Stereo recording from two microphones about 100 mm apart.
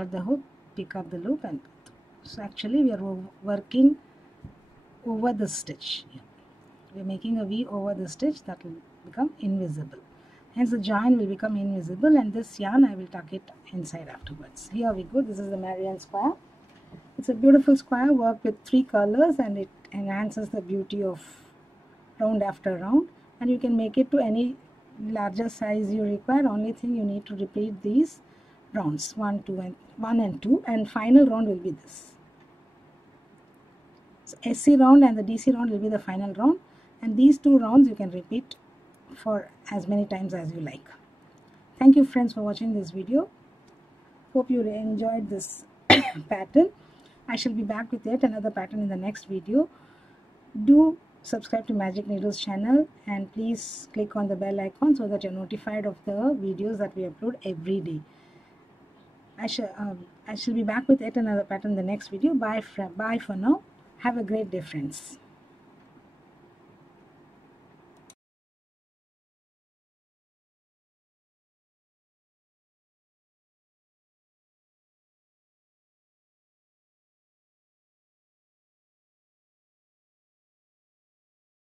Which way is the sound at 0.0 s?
Centre (ahead or behind).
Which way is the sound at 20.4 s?
5° left (ahead or behind).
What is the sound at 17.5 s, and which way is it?
A woman's voice, centre (ahead or behind).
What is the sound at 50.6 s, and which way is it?
A woman's voice, 10° left (ahead or behind).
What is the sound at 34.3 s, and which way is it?
A woman's voice, 5° left (ahead or behind).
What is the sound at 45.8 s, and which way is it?
A woman's voice, 10° left (ahead or behind).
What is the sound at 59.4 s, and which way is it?
A woman's voice, 5° left (ahead or behind).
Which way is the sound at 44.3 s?
15° left (ahead or behind).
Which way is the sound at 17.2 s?
10° left (ahead or behind).